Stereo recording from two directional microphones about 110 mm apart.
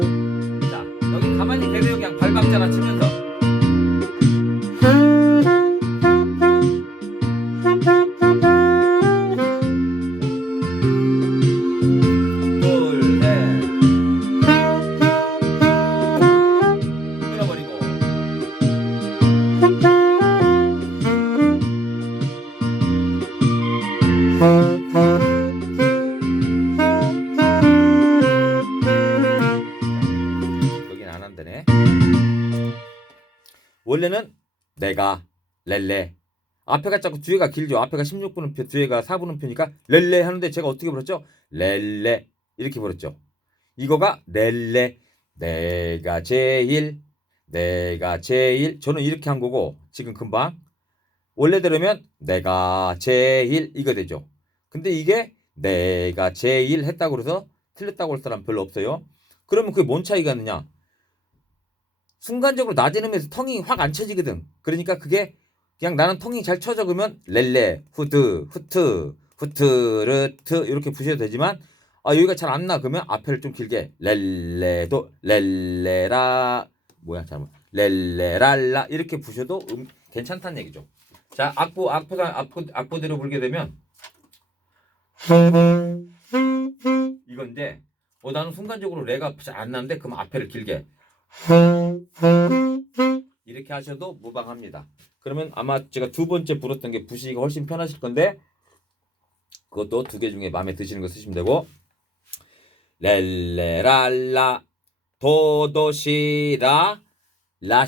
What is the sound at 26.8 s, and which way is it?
Music, 30° left (ahead or behind).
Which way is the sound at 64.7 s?
40° left (ahead or behind).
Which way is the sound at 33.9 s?
40° left (ahead or behind).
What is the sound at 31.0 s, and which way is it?
Music, 35° left (ahead or behind).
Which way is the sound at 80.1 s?
25° left (ahead or behind).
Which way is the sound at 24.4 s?
25° left (ahead or behind).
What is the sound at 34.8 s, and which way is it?
Speech, 45° left (ahead or behind).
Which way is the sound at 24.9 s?
30° left (ahead or behind).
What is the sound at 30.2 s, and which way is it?
Music, 5° right (ahead or behind).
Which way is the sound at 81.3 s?
20° left (ahead or behind).